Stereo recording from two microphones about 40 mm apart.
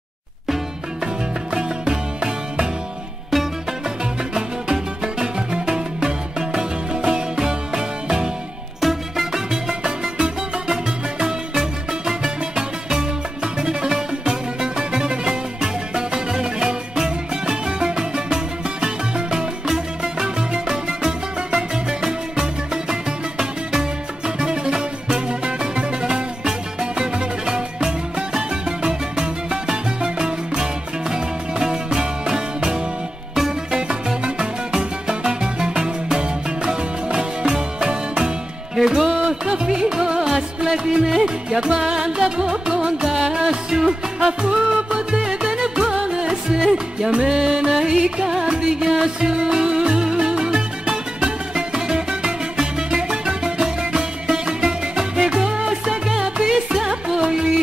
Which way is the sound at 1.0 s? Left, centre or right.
Right.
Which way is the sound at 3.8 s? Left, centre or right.
Right.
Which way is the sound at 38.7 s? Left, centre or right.
Centre.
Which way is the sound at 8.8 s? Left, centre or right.
Centre.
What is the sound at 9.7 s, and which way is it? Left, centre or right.
Music, right.